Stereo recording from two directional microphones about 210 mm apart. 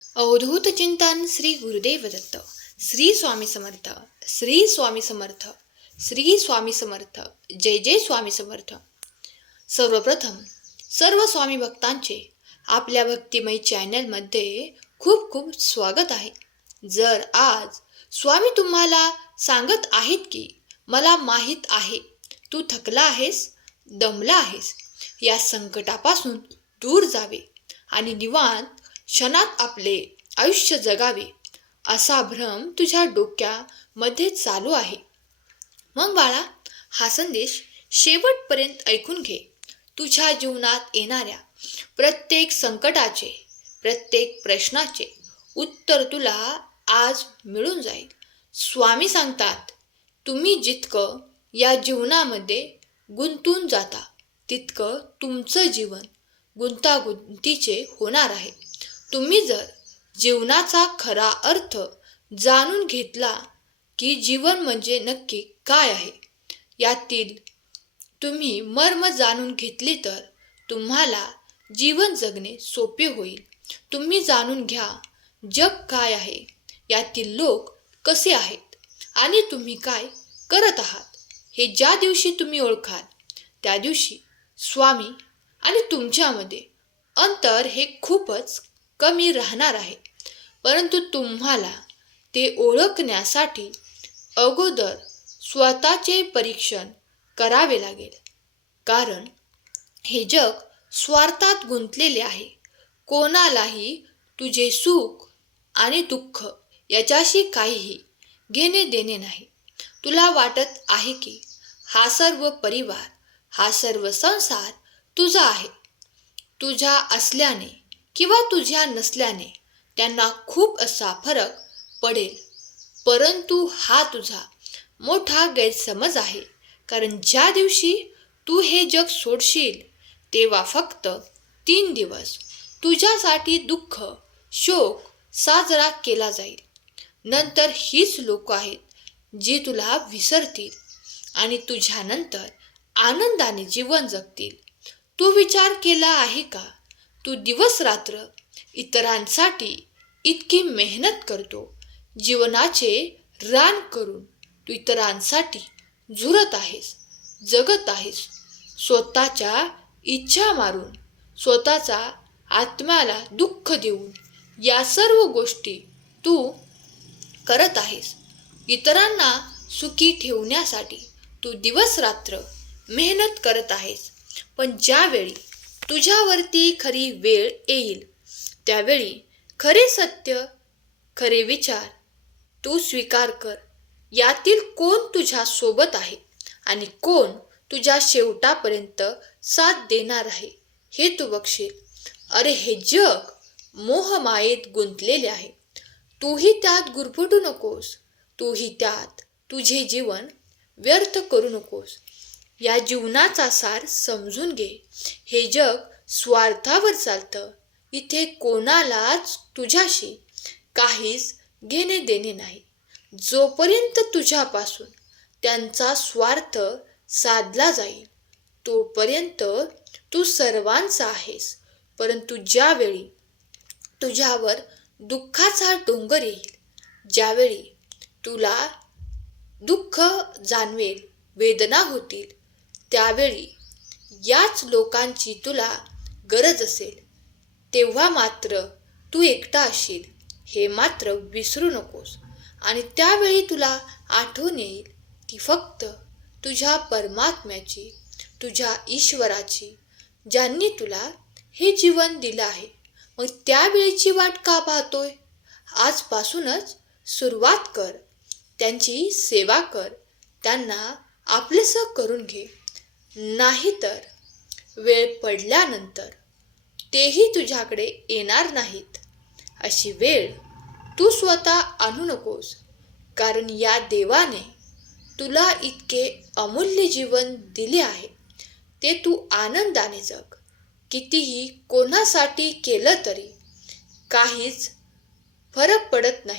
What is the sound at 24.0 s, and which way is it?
A child's voice, 30° left (ahead or behind).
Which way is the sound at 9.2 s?
30° left (ahead or behind).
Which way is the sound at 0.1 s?
30° left (ahead or behind).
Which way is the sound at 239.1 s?
25° left (ahead or behind).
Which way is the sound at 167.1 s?
30° left (ahead or behind).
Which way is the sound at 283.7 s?
25° left (ahead or behind).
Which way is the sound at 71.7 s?
25° left (ahead or behind).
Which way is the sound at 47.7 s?
25° left (ahead or behind).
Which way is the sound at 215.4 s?
25° left (ahead or behind).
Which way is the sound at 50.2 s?
25° left (ahead or behind).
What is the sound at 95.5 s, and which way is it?
A woman's voice, 25° left (ahead or behind).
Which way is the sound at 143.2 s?
25° left (ahead or behind).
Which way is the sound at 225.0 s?
25° left (ahead or behind).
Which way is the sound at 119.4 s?
25° left (ahead or behind).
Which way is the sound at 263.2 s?
25° left (ahead or behind).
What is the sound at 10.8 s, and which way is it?
Speech, 30° left (ahead or behind).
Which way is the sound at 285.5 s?
25° left (ahead or behind).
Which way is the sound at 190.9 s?
25° left (ahead or behind).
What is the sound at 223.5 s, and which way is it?
Typing, 25° left (ahead or behind).